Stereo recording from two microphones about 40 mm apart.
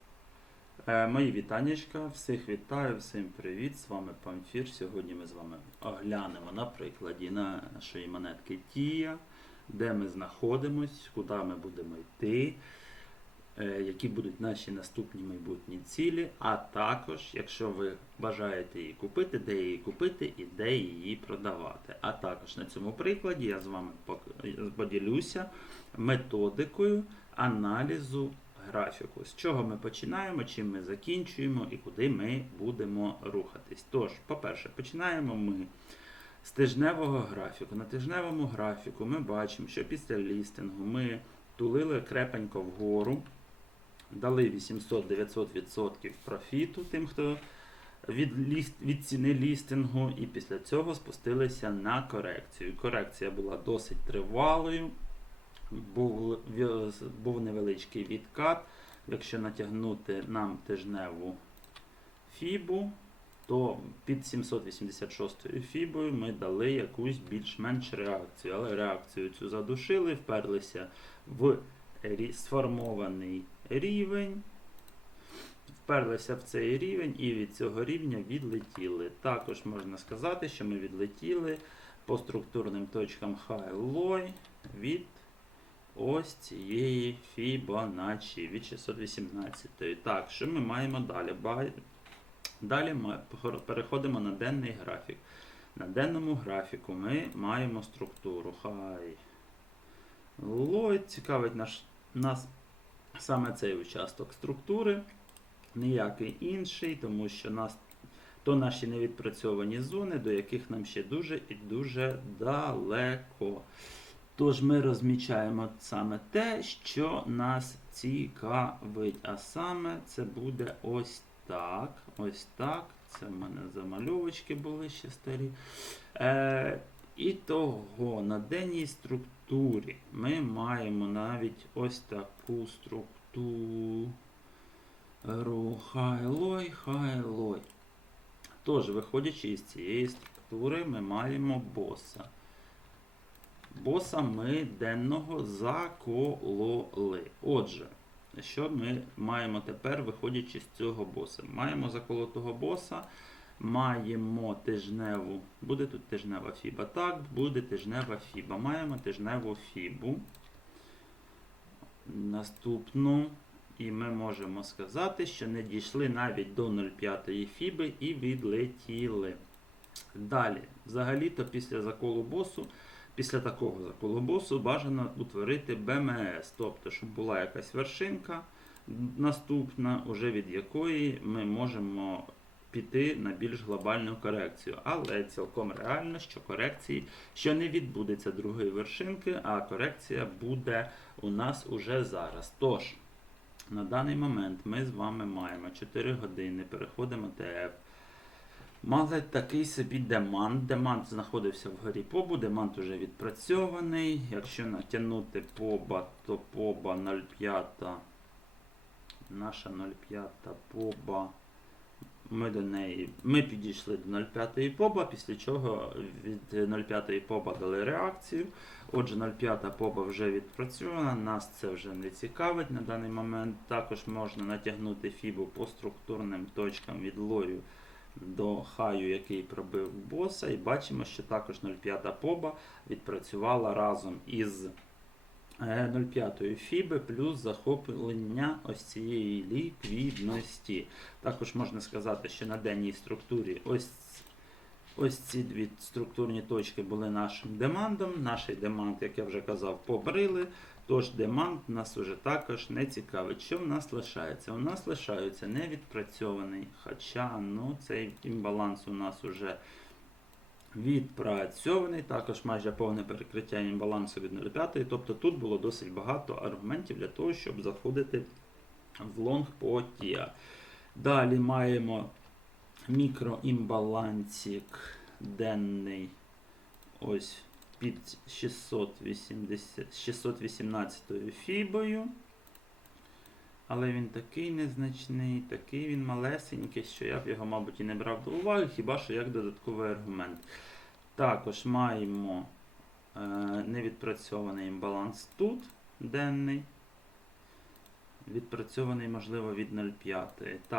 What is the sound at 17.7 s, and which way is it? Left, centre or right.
Speech, centre.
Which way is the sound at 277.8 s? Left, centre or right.
Centre.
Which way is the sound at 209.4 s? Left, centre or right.
Centre.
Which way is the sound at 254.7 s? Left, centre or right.
Centre.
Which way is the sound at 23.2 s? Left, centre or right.
Centre.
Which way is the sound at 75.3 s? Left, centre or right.
Centre.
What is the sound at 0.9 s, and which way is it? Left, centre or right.
Speech, centre.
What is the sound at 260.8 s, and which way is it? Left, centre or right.
Speech, centre.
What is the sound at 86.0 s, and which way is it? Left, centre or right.
Speech, centre.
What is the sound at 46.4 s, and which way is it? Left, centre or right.
Speech, centre.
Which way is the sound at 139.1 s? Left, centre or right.
Centre.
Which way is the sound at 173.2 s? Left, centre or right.
Centre.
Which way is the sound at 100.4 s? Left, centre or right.
Centre.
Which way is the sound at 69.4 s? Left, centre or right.
Centre.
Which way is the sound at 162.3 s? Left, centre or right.
Centre.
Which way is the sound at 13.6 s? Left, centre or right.
Centre.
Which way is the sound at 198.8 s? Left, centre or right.
Centre.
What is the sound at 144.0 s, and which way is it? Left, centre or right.
Speech, centre.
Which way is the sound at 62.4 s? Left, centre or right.
Centre.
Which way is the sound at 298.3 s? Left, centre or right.
Centre.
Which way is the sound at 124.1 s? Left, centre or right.
Centre.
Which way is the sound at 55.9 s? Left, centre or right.
Centre.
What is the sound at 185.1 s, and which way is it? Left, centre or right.
Speech, centre.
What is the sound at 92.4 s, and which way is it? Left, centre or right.
Tick-tock, centre.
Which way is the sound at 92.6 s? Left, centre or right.
Centre.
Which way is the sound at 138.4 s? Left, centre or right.
Centre.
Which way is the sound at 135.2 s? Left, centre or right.
Centre.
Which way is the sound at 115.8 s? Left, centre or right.
Centre.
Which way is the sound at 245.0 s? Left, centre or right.
Centre.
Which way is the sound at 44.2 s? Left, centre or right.
Centre.